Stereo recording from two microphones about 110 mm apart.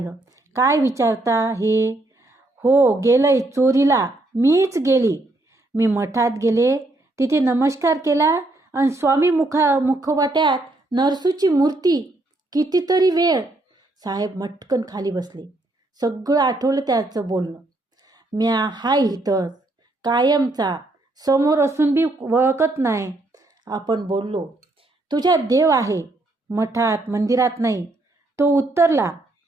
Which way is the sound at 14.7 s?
35° right (ahead or behind).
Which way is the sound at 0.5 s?
30° right (ahead or behind).